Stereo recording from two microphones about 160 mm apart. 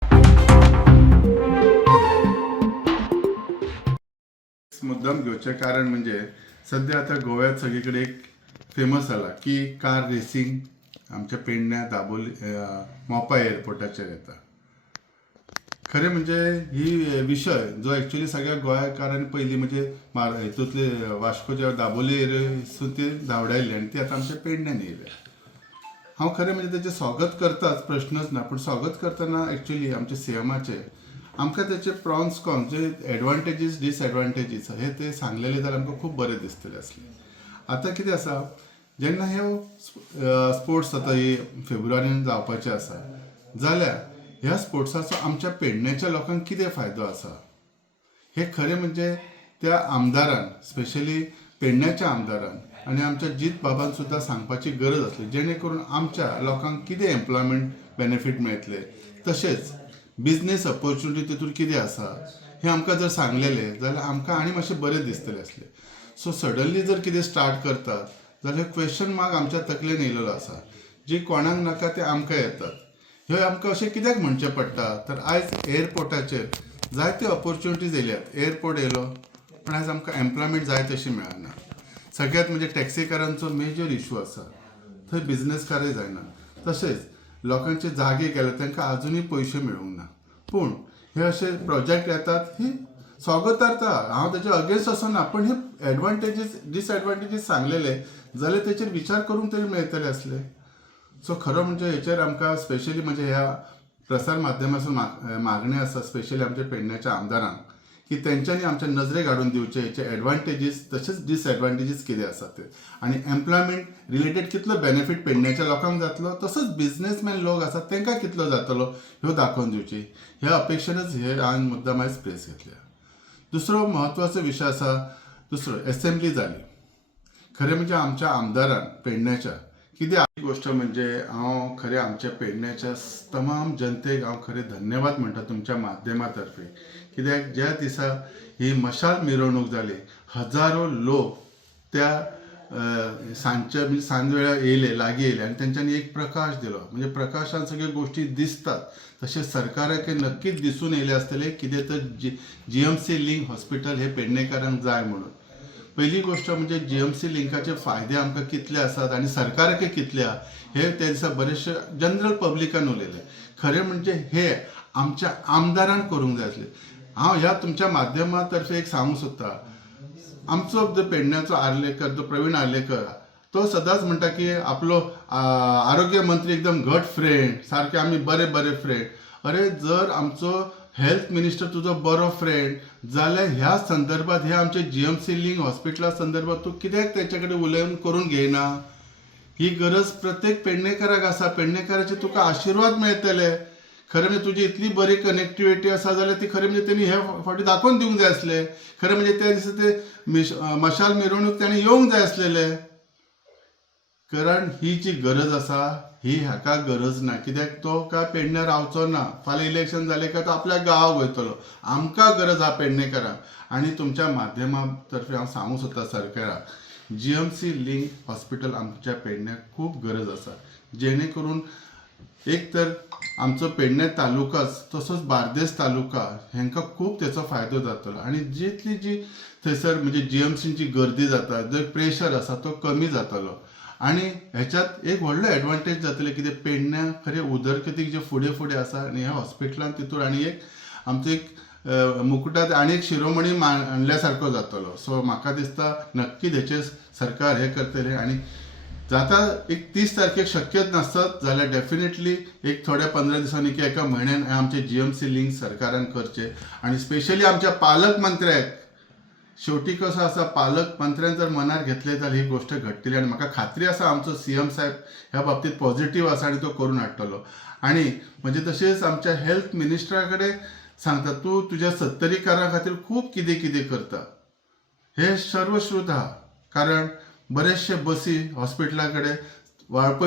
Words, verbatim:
मुद्दाम घेवचे कारण म्हणजे सध्या आता गोव्यात सगळीकडे एक फेमस जाला की कार रेसिंग आमच्या पेडण्या दाबोली मोपा एअरपोर्टाचेर येता. खरें म्हणजे ही विशय जो एक्चुअली सगळ्या गोंयकारांनी पयलीं म्हणजे हितूंतले वास्को दाबोली एरियेसून ती धांवडायली आनी ती आतां आमच्या पेडण्यान येयल्या. हांव खरें म्हणजे तेचें स्वागत करताच, प्रश्नच ना. पूण स्वागत करतना एक्चुअली आमच्या सीएमाचे आमकां तेचे प्रॉन्स कॉन्स जे एडवांटेजीस डिसएडवांटेजीस हे ते सांगलेले जाल्यार आमकां खूब बरें दिसतलें आसलें. आतां कितें आसा, जेन्ना हे स्पोर्ट्स आतां हे फेब्रुवारीन जावपाचे आसा जाल्यार ह्या स्पोर्ट्साचो आमच्या पेडण्याच्या लोकांक कितें फायदो आसा हे खरें म्हणजे त्या आमदारान, स्पेशली पेडण्याच्या आमदारान आनी आमच्या जीत बाबान सुद्दां सांगपाची गरज आसली, जेणे करून आमच्या लोकांक कितें एम्प्लॉयमेंट बेनिफीट मेळटले, तशेंच बिजनेस ऑपॉर्च्युनिटी तितून कितें आसा हे आमकां जर सांगलेलें जाल्यार आमकां आनी मातशें बरें दिसतलें आसलें. सो सडनली जर कितें स्टार्ट करतात जाल्यार क्वेश्चन मार्क आमच्या तकलेन येयलेलो आसा, जी कोणाक नाका ते आमकां येतात. ह्यो आमकां अशें कित्याक म्हणचें पडटा तर आयज एअरपोर्टाचेर जायत्यो ऑपॉर्च्युनिटीज येयल्यात. एअरपोर्ट येयलो पण आयज आमकां एम्प्लॉयमेंट जाय तशी मेळना. सगळ्यात म्हणजे टॅक्सीकारांचो मेजर इशू आसा, थंय बिजनेसकारूय जायना. तशेंच लोकांचे जागे गेले तांकां आजुनूय पयशे मेळूंक ना. पूण हे अशे प्रोजेक्ट येतात ही स्वागतार्थ. हांव तेचे अगेन्स्ट असो ना, पण हे एडवांटेजीस डिसएडवांटेजीस सांगलेले जाल्यार तेचेर विचार करून तरी मेळटले आसले. सो खरो म्हणजे हेचेर आमकां स्पेशली म्हणजे ह्या प्रसार माध्यमांतसून मागणी आसा, स्पेशली आमच्या पेडण्याच्या आमदारांक, की तेंच्यांनी आमच्या नजरेक हाडून दिवचे हेचे एडवांटेजीस तशेंच डिसएडवांटेजीस कितें आसा ते, आनी एम्प्लॉयमेंट रिलेटेड कितलो बेनिफीट पेडण्याच्या लोकांक जातलो, तसोच बिजनेसमॅन लोक आसात तांकां कितलो जातलो ह्यो दाखोवन दिवची. ह्या अपेक्षेनच हे हांवें मुद्दाम आयज प्रेस घेतल्या. दुसरो म्हत्वाचो विशय आसा, दुसरो एसेंब्ली जाली. खरें म्हणजे आमच्या आमदारान पेडण्याच्या कितें गोष्ट म्हणजे हांव खरें आमच्या पेडण्याच्या तमाम जनतेक हांव खरें धन्यवाद म्हणटा तुमच्या माध्यमा तर्फे. कित्याक ज्या दिसा ही मशाल मिरवणूक जाली हजारो लोक त्या सांजच्या म्हणजे सांज वेळा येयले, लागीं येयले आनी तेंच्यांनी एक प्रकाश दिलो. म्हणजे प्रकाशान सगळ्यो गोश्टी दिसतात. तशेंच सरकाराक नक्कीच दिसून येयले आसतले कितें तर जी G M C link hospital हे पेडणेकारांक जाय म्हणून. पहिली गोष्ट म्हणजे जी एम सी लिंकाचे फायदे आमकां कितले आसात आनी सरकाराक कितले हे त्या दिसा बरेचशे जनरल पब्लिकान उलयले. खरें म्हणजे हे आमच्या आमदारान करूंक जाय आसलें. हांव ह्या तुमच्या माध्यमा तर्फे एक सांगूंक सोदता, आमचो जो पेडण्याचो आर्लेकर जो प्रवीण आर्लेकर तो सदांच म्हणटा की आपलो आरोग्य मंत्री एकदम घट फ्रेंड, सारके आमी बरे बरे फ्रेंड. अरे जर आमचो हेल्थ मिनिस्टर तुजो बरो फ्रेंड जाल्यार ह्या संदर्भात हे आमचे जी एम सी लिंक हॉस्पिटला संदर्भात तूं कित्याक तेचे कडेन उलोवन करून घेयना. ही गरज प्रत्येक पेडणेकाराक आसा. पेडणेकाराचे तुका आशिर्वाद मेळटले. खरें म्हणजे तुजी इतली बरी कनेक्टिविटी आसा जाल्यार ती खरें म्हणजे तेणी हे फावटी दाखोवन दिवंक जाय आसलें. खरें म्हणजे त्या दिसा ते मशाल मिरवणूक ताणें येवंक जाय आसलेले. कारण ही जी गरज आसा ही हाका गरज ना. कित्याक तो काय पेडण्यार रावचो ना. फाल्यां इलेक्शन जालें काय तो आपल्या गांवाक वयतलो. आमकां गरज आहा पेडणेकारांक. आनी तुमच्या माध्यमा तर्फे हांव सांगूंक सोदता सरकाराक, G M C link hospital आमच्या पेडण्याक खूब गरज आसा. जेणे करून एक तर आमचो पेडणे तालुकाच तसोच बार्देस तालुका हांकां खूब तेचो फायदो जातलो. आनी जितली जी थंयसर म्हणजे जी एम सीची गर्दी जाता, जो प्रेशर आसा तो कमी जातलो. आनी हेच्यात एक व्हडलो एडवांटेज जातलें कितें पेडण्या खरें उदरगतीक जे फुडें फुडें आसा आनी ह्या हॉस्पिटलांत तितून आनी एक आमचो एक मुकुटात आनी एक शिरोमणी मांडल्या सारको जातलो. सो म्हाका दिसता नक्कीच हेचेर सरकार हे करतले. आनी जाता एक तीस तारखेक शक्यच नासत जाल्यार डेफिनेटली एक थोड्या पंदरा दिसांनी की एका म्हयन्यान आमचे जी एम सी लिंक सरकारान करचे. आनी स्पेशली आमच्या पालक मंत्र्याक शेवटी कसो आसा, पालक मंत्र्यान जर मनार घेतले जाल्यार ही गोष्ट घडटली. आनी म्हाका खात्री आसा आमचो सी एम साहेब ह्या बाबतींत पॉझिटिव्ह आसा आनी तो करून हाडटलो. आनी म्हणजे तशेंच आमच्या हेल्थ मिनिस्टरा कडेन सांगता, तूं तुज्या सत्तरीकारां खातीर खूब कितें कितें करता हे सर्वश्रुत आहा. कारण बरेचशे बसी हॉस्पिटला कडेन वाळपय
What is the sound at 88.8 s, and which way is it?
Speech, 20° left (ahead or behind).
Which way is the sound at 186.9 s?
40° left (ahead or behind).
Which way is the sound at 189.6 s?
40° left (ahead or behind).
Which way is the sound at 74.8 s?
25° left (ahead or behind).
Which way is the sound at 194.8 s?
35° left (ahead or behind).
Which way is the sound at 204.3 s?
35° left (ahead or behind).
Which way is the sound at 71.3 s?
35° left (ahead or behind).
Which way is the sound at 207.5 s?
35° left (ahead or behind).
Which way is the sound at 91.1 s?
25° left (ahead or behind).